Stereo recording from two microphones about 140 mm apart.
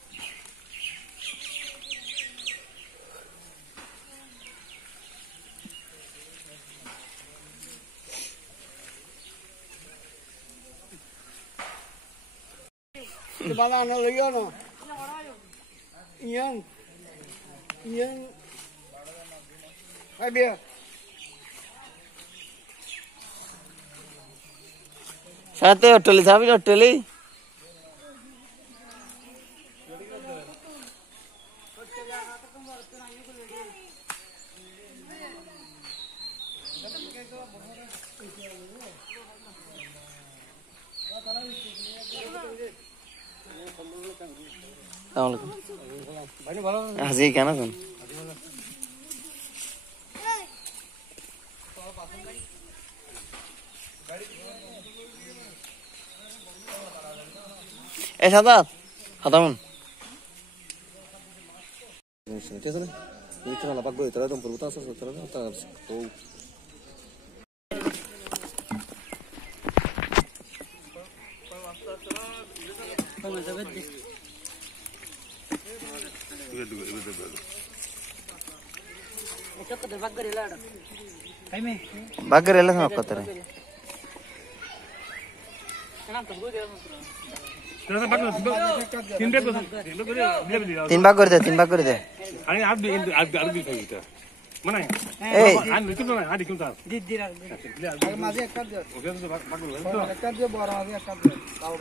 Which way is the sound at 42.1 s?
65° right (ahead or behind).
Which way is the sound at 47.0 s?
10° left (ahead or behind).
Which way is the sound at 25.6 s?
15° right (ahead or behind).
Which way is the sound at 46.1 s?
50° right (ahead or behind).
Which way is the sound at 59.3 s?
5° right (ahead or behind).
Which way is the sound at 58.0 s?
Centre (ahead or behind).